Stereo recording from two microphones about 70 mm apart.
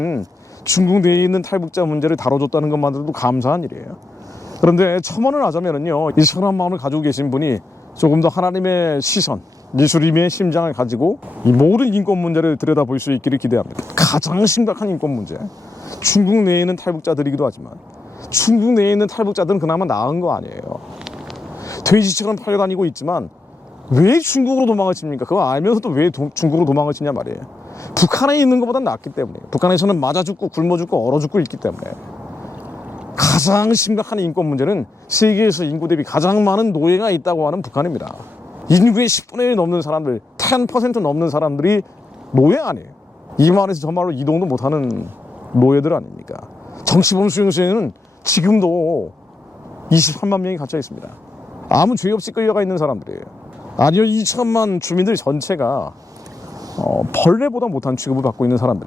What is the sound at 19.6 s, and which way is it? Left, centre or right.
A man's voice, left.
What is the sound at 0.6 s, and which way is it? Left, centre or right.
Speech, left.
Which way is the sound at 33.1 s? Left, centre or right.
Left.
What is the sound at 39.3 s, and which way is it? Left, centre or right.
Speech, left.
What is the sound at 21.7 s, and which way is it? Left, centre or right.
A man's voice, left.